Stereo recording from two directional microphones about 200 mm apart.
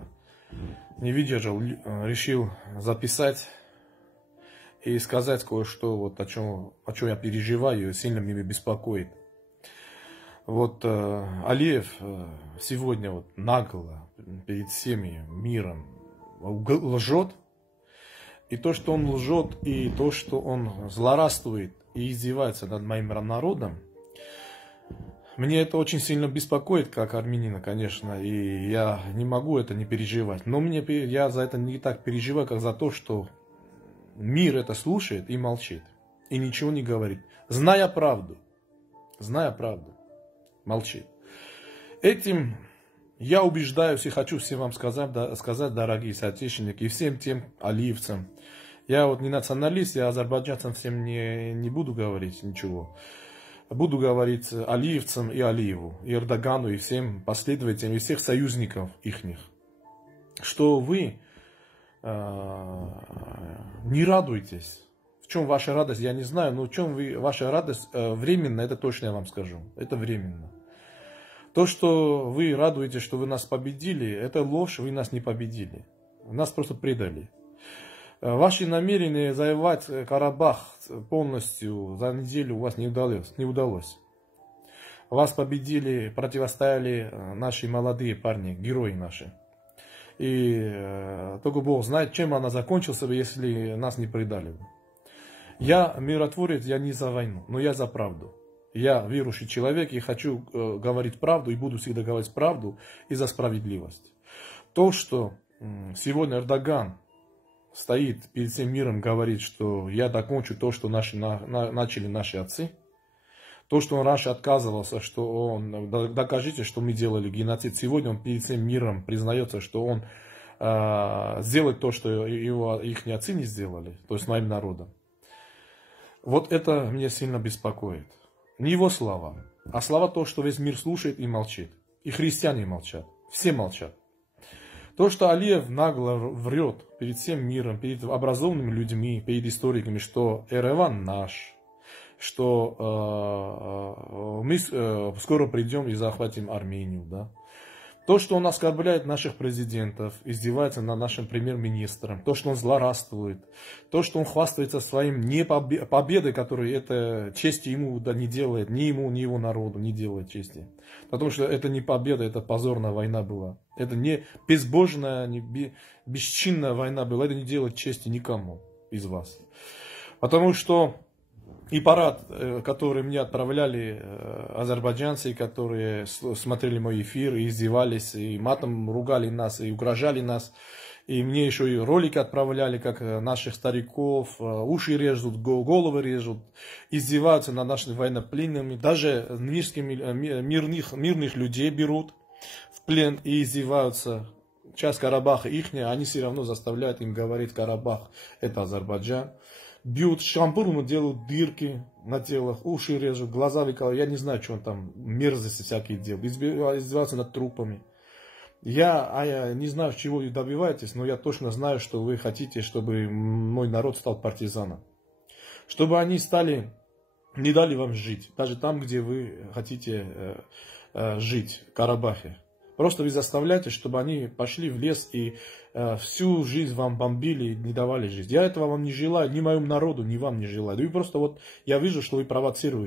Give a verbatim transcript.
не выдержал, решил записать и сказать кое-что, вот о чем, о чем я переживаю, сильно меня беспокоит. Вот э, Алиев э, сегодня вот нагло перед всеми миром лжет. И то, что он лжет, и то, что он злорадствует и издевается над моим народом, мне это очень сильно беспокоит, как армянина, конечно, и я не могу это не переживать. Но мне, я за это не так переживаю, как за то, что мир это слушает и молчит, и ничего не говорит, зная правду, зная правду, молчит. Этим я убеждаюсь и хочу всем вам сказать, да, сказать, дорогие соотечественники, и всем тем алиевцам. Я вот не националист, я азербайджанцам всем не, не буду говорить ничего. Буду говорить алиевцам и Алиеву, и Эрдогану, и всем последователям, и всех союзников ихних, что вы э, не радуйтесь. В чем ваша радость, я не знаю, но в чем вы, ваша радость э, временно, это точно я вам скажу. Это временно. То, что вы радуетесь, что вы нас победили, это ложь, вы нас не победили. Нас просто предали. Ваши намерения завоевать Карабах полностью за неделю у вас не удалось. Не удалось. Вас победили, противостояли наши молодые парни, герои наши. И э, только Бог знает, чем она закончилась, если нас не предали. Я миротворец, я не за войну, но я за правду. Я верующий человек и хочу э, говорить правду, и буду всегда говорить правду и за справедливость. То, что э, сегодня Эрдоган стоит перед всем миром, говорит, что я докончу то, что наши, на, на, начали наши отцы. То, что он раньше отказывался, что он, докажите, что мы делали геноцид. Сегодня он перед всем миром признается, что он э, сделает то, что его, их отцы не сделали, то есть моим народом. Вот это меня сильно беспокоит. Не его слова, а слова то, что весь мир слушает и молчит. И христиане молчат, все молчат. То, что Алиев нагло врет перед всем миром, перед образованными людьми, перед историками, что Ереван наш, что э, мы э, скоро придем и захватим Армению. Да? То, что он оскорбляет наших президентов, издевается над нашим премьер-министром, то, что он злорадствует, то, что он хвастается своим не побе- победой, которой это чести ему да, не делает, ни ему, ни его народу не делает чести. Потому что это не победа, это позорная война была. Это не безбожная, не бесчинная война была, это не делает чести никому из вас. Потому что и парад, который мне отправляли азербайджанцы, которые смотрели мой эфир, и издевались, и матом ругали нас, и угрожали нас. И мне еще и ролики отправляли, как наших стариков, уши режут, головы режут, издеваются над нашими военнопленными. Даже мирных, мирных людей берут в плен и издеваются. Часть Карабаха ихняя, они все равно заставляют им говорить: Карабах это Азербайджан. Бьют шампуром, делают дырки на телах, уши режут, глаза выкалывают. Я не знаю, что он там, мерзости всякие делает. Издеваются над трупами. Я, а я не знаю, чего вы добиваетесь, но я точно знаю, что вы хотите, чтобы мой народ стал партизаном. Чтобы они стали, не дали вам жить. Даже там, где вы хотите э, э, жить, в Карабахе. Просто вы заставляете, чтобы они пошли в лес и э, всю жизнь вам бомбили и не давали жить. Я этого вам не желаю, ни моему народу, ни вам не желаю. Вы просто вот, я вижу, что вы провоцируете.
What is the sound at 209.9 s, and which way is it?
Speech, 10° left (ahead or behind).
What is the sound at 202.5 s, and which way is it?
Speech, 10° left (ahead or behind).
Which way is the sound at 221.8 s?
10° left (ahead or behind).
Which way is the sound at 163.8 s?
5° left (ahead or behind).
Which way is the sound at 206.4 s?
10° left (ahead or behind).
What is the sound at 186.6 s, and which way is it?
Speech, centre (ahead or behind).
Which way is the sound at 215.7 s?
10° left (ahead or behind).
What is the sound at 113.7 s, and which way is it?
Speech, 10° left (ahead or behind).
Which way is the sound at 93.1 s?
5° left (ahead or behind).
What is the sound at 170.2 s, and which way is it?
Speech, 5° left (ahead or behind).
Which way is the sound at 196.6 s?
20° left (ahead or behind).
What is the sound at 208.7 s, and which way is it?
Speech, 10° left (ahead or behind).